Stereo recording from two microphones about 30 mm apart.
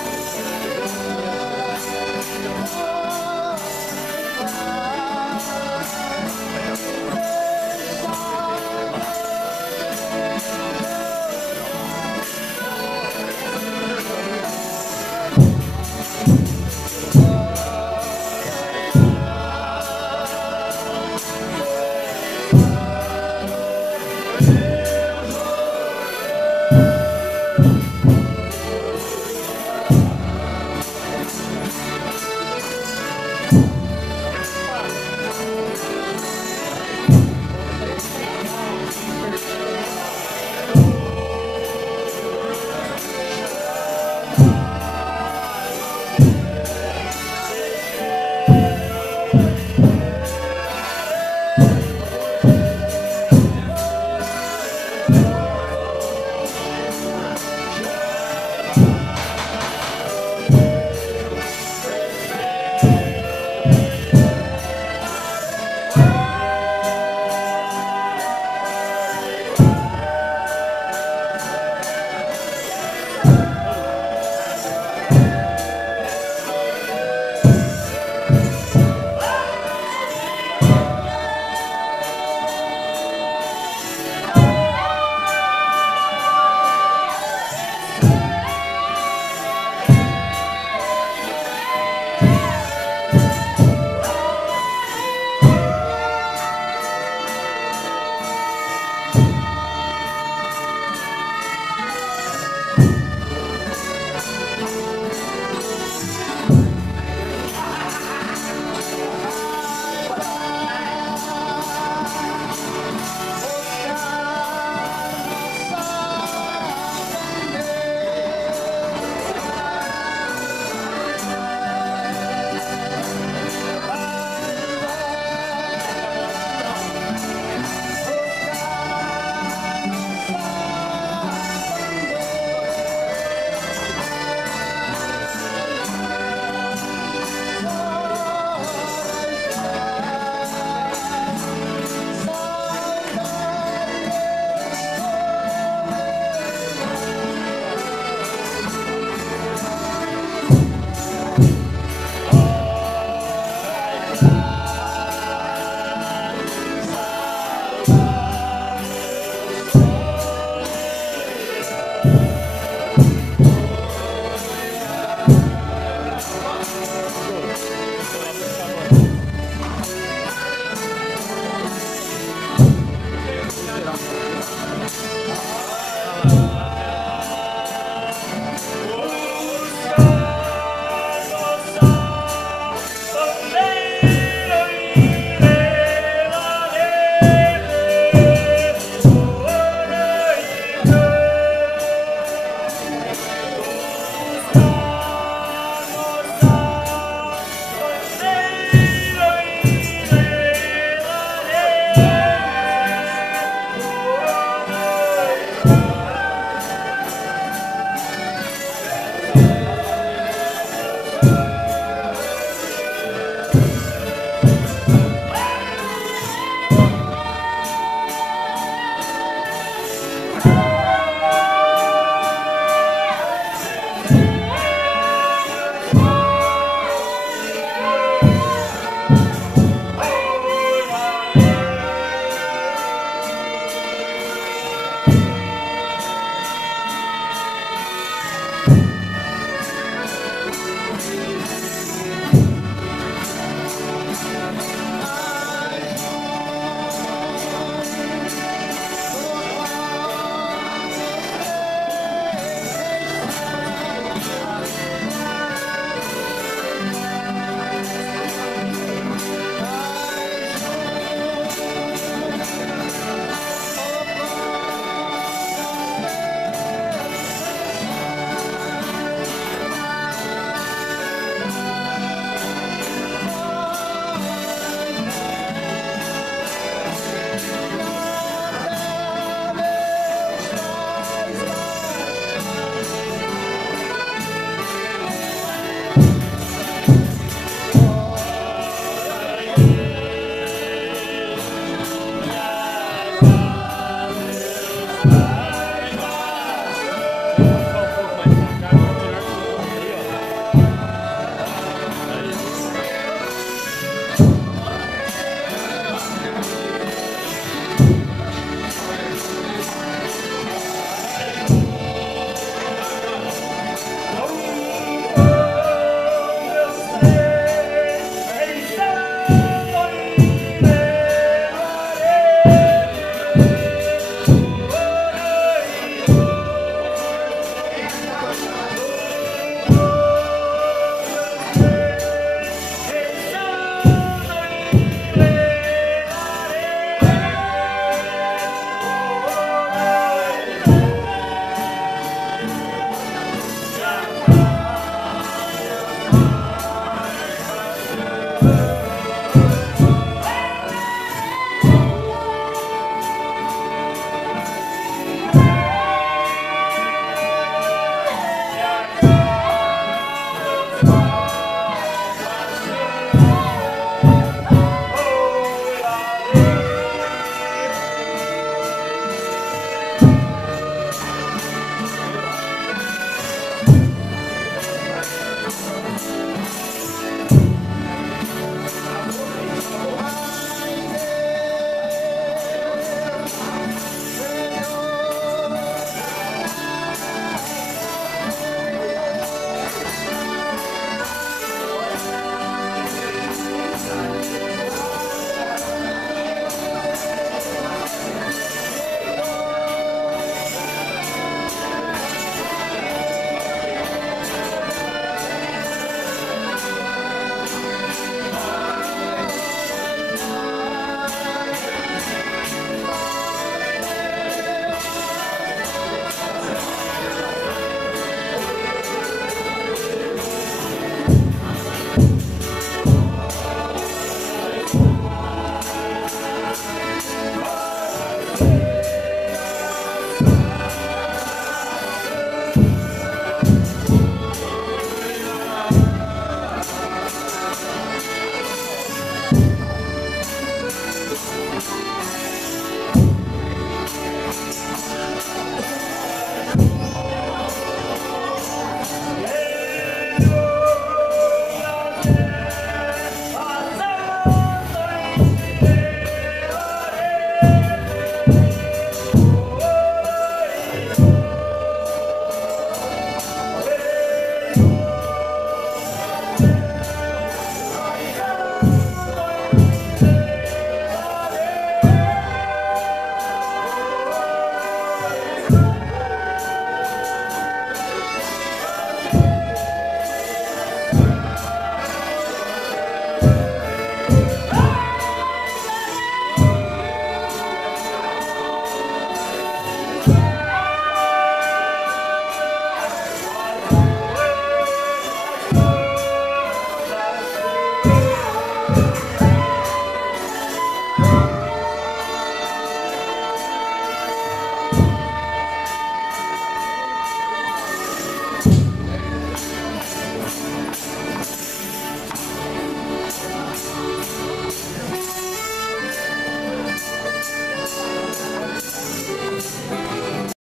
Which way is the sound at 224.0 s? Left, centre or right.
Centre.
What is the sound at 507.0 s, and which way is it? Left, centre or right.
Vehicle, centre.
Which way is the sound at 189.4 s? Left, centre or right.
Centre.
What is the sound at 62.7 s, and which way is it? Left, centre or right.
Music, centre.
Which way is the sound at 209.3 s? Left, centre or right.
Centre.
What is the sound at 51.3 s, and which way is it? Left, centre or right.
Music, centre.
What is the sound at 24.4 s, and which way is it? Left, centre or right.
Music, centre.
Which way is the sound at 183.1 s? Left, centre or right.
Centre.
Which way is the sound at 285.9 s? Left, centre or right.
Centre.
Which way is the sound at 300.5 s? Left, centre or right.
Centre.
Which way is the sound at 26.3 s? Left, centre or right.
Centre.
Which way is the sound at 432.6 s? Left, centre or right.
Centre.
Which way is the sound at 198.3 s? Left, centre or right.
Centre.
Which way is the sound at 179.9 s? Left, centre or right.
Centre.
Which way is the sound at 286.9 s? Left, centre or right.
Right.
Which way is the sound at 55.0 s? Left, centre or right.
Centre.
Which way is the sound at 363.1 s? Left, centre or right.
Centre.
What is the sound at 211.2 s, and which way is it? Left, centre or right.
Music, centre.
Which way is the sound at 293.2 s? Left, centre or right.
Centre.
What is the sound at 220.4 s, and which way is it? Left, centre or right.
Music, centre.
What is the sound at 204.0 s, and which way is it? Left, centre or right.
Music, centre.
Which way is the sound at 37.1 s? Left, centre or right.
Centre.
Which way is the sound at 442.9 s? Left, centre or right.
Centre.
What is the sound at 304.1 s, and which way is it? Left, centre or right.
Music, centre.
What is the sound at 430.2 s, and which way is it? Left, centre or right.
Music, centre.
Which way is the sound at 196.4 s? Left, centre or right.
Centre.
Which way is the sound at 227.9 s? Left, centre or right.
Right.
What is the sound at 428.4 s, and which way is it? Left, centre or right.
Music, centre.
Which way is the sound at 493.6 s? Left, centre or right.
Centre.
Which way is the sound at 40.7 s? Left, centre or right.
Centre.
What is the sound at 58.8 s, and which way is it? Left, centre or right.
Music, centre.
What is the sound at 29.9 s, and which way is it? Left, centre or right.
Music, centre.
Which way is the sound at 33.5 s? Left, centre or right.
Centre.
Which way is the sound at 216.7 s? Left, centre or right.
Centre.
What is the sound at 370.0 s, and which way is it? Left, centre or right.
Music, centre.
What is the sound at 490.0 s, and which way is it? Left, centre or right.
Music, centre.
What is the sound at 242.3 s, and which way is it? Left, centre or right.
Music, centre.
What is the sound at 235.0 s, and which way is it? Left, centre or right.
Music, centre.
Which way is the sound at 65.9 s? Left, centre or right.
Centre.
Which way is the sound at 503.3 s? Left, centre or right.
Centre.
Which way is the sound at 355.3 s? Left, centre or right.
Centre.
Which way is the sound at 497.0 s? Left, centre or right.
Centre.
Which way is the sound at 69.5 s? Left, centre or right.
Centre.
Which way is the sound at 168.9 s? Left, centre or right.
Centre.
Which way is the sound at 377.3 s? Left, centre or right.
Centre.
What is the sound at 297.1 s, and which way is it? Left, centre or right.
Music, centre.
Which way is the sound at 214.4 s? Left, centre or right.
Centre.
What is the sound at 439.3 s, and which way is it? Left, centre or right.
Music, centre.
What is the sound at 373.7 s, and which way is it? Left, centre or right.
Music, centre.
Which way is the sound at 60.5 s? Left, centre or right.
Centre.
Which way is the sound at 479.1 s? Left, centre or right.
Centre.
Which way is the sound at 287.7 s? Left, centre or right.
Centre.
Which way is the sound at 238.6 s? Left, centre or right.
Centre.